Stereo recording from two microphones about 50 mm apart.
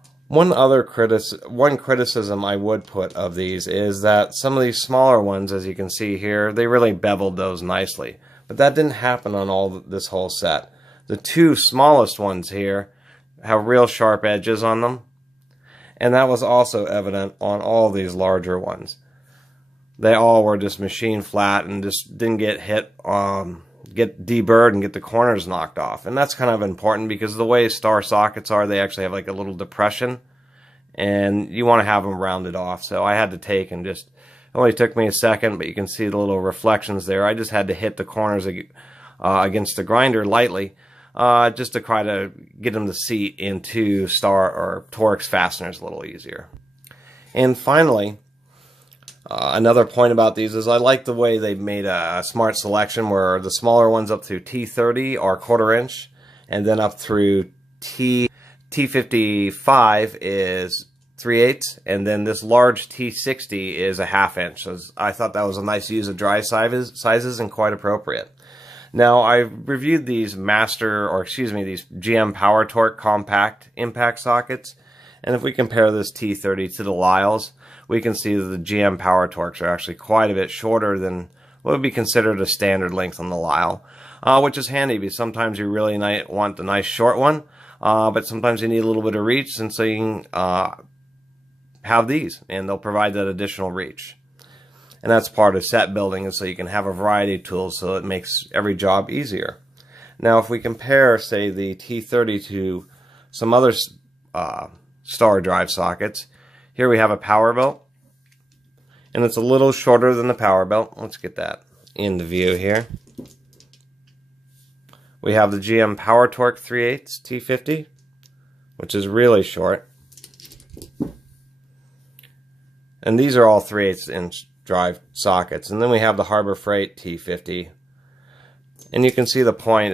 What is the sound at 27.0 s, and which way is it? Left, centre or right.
Speech, right.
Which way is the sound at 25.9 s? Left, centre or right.
Right.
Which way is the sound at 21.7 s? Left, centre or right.
Centre.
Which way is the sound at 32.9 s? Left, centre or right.
Right.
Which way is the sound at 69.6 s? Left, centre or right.
Right.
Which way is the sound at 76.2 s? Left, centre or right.
Right.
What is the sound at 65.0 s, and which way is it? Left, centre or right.
Speech, right.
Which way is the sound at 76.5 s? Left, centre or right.
Right.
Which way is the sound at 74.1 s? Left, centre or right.
Right.